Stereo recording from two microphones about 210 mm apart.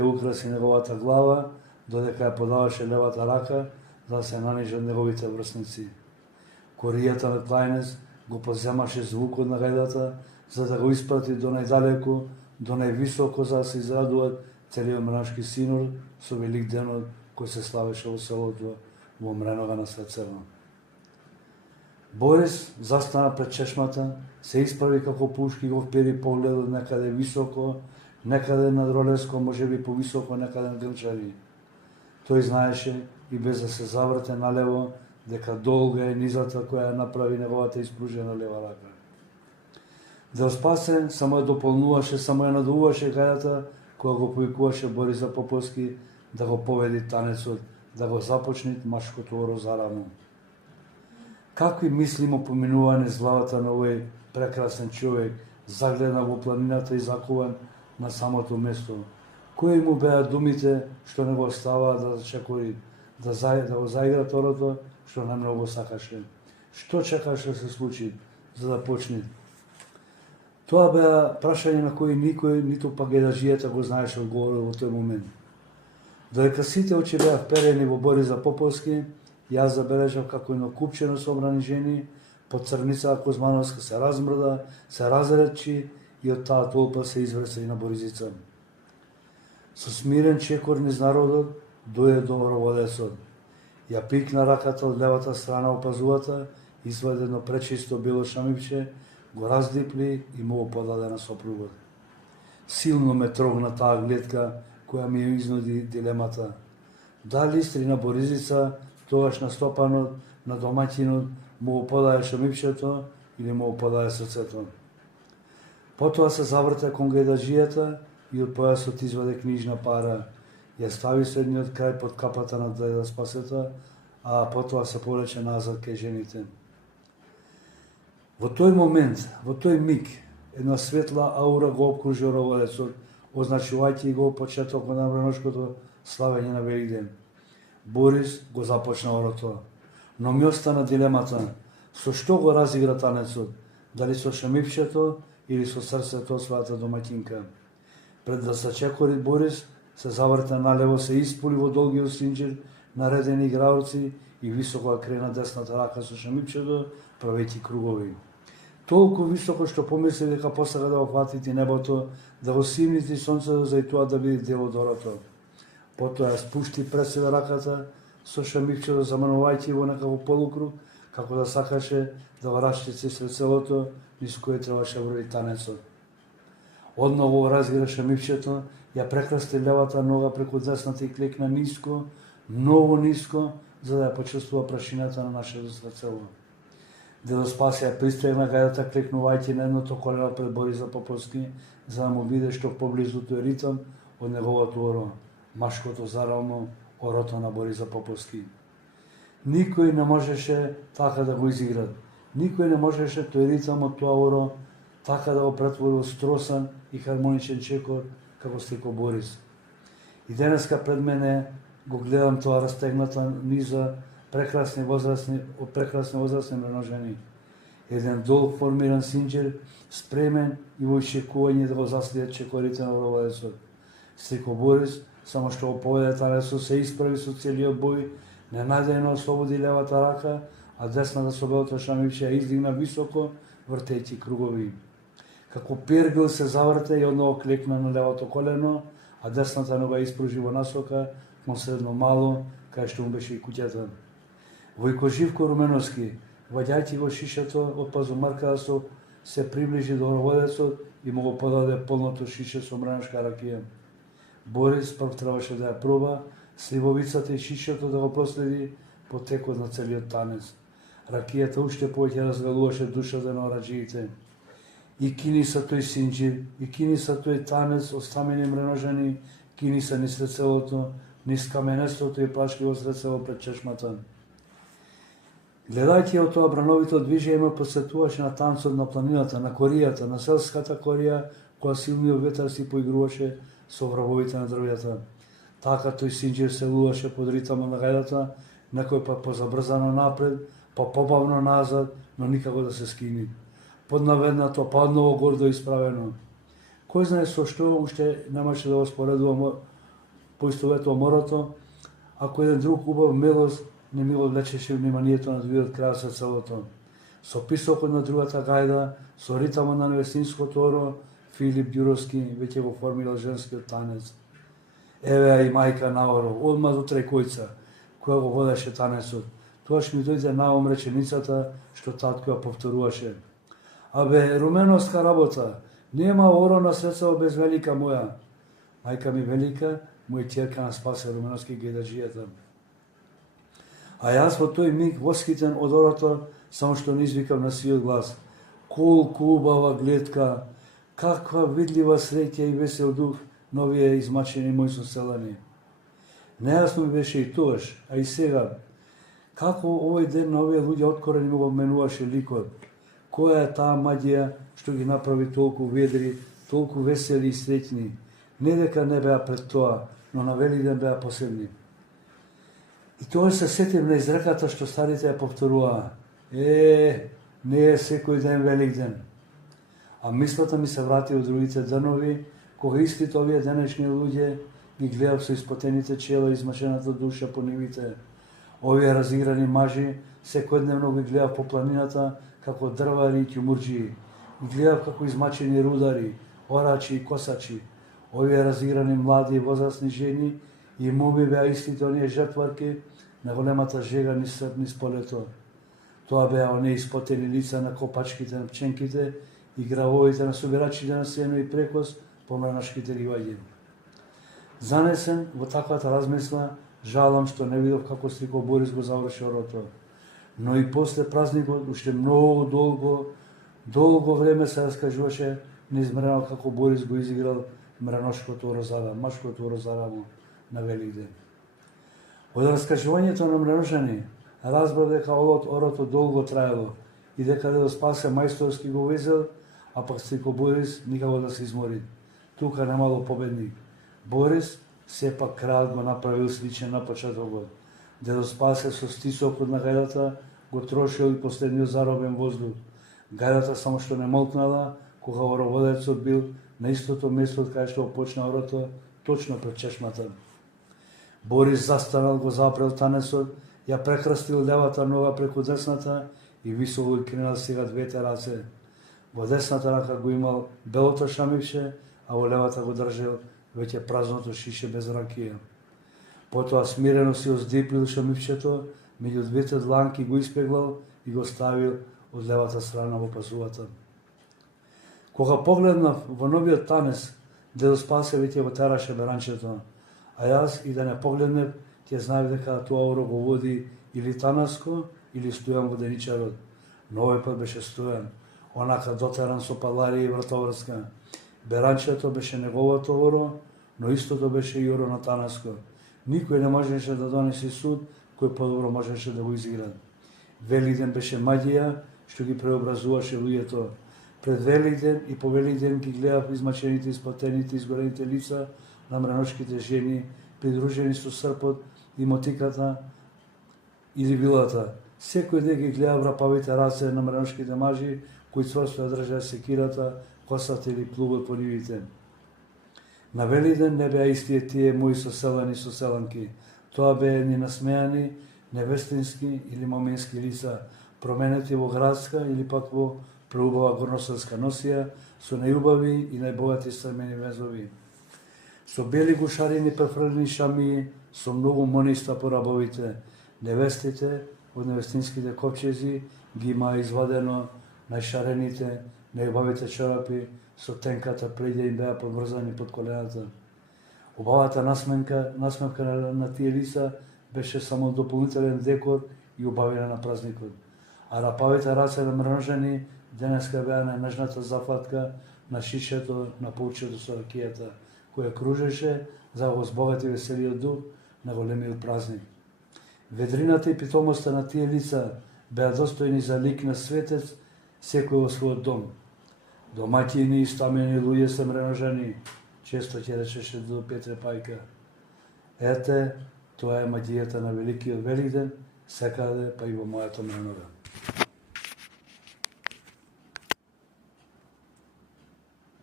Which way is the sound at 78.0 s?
50° right (ahead or behind).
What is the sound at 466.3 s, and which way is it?
Speech, 55° right (ahead or behind).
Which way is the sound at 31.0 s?
40° right (ahead or behind).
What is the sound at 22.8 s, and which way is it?
Speech, 50° right (ahead or behind).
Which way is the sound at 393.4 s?
50° right (ahead or behind).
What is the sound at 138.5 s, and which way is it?
Speech, 50° right (ahead or behind).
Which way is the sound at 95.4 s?
50° right (ahead or behind).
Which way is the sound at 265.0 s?
50° right (ahead or behind).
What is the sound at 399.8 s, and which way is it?
Speech, 50° right (ahead or behind).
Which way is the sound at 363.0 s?
55° right (ahead or behind).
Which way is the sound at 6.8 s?
50° right (ahead or behind).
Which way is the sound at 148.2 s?
50° right (ahead or behind).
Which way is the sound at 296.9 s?
55° right (ahead or behind).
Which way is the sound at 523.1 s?
50° right (ahead or behind).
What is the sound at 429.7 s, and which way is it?
Speech, 50° right (ahead or behind).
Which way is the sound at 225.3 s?
50° right (ahead or behind).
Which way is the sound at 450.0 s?
55° right (ahead or behind).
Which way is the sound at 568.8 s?
40° right (ahead or behind).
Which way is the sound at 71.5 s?
50° right (ahead or behind).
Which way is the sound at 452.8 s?
55° right (ahead or behind).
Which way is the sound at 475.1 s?
50° right (ahead or behind).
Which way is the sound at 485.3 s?
55° right (ahead or behind).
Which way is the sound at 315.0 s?
50° right (ahead or behind).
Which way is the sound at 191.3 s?
50° right (ahead or behind).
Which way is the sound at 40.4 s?
50° right (ahead or behind).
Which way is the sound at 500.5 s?
55° right (ahead or behind).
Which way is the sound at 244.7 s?
50° right (ahead or behind).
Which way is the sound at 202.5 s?
50° right (ahead or behind).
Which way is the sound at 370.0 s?
50° right (ahead or behind).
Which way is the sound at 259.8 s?
50° right (ahead or behind).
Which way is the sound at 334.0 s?
50° right (ahead or behind).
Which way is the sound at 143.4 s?
50° right (ahead or behind).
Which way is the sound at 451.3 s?
50° right (ahead or behind).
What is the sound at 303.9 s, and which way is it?
Speech, 50° right (ahead or behind).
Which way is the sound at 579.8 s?
50° right (ahead or behind).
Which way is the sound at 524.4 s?
55° right (ahead or behind).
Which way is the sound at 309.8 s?
55° right (ahead or behind).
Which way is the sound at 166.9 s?
45° right (ahead or behind).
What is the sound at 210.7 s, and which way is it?
Speech, 45° right (ahead or behind).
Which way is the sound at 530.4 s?
45° right (ahead or behind).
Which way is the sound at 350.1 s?
55° right (ahead or behind).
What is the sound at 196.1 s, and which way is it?
Speech, 55° right (ahead or behind).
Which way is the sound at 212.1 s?
50° right (ahead or behind).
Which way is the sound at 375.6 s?
50° right (ahead or behind).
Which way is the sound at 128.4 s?
50° right (ahead or behind).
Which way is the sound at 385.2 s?
50° right (ahead or behind).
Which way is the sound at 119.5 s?
55° right (ahead or behind).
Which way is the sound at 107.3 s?
55° right (ahead or behind).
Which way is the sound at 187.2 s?
50° right (ahead or behind).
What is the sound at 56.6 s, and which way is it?
Speech, 50° right (ahead or behind).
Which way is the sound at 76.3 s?
50° right (ahead or behind).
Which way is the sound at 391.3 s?
50° right (ahead or behind).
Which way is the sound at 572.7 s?
55° right (ahead or behind).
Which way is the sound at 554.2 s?
50° right (ahead or behind).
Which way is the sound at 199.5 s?
50° right (ahead or behind).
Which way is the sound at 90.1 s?
55° right (ahead or behind).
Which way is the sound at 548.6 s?
45° right (ahead or behind).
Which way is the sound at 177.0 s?
50° right (ahead or behind).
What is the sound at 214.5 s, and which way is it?
Speech, 50° right (ahead or behind).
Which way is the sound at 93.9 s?
50° right (ahead or behind).